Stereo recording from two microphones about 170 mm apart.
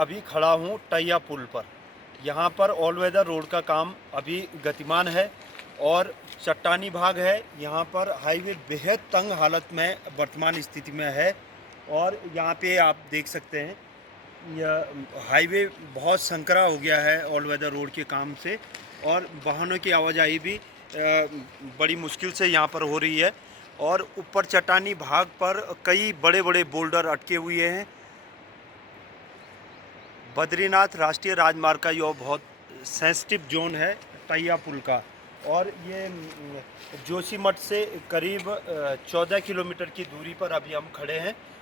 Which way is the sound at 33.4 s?
65° right (ahead or behind).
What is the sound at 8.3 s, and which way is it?
Speech, 55° right (ahead or behind).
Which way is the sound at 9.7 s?
90° right.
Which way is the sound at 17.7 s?
90° right.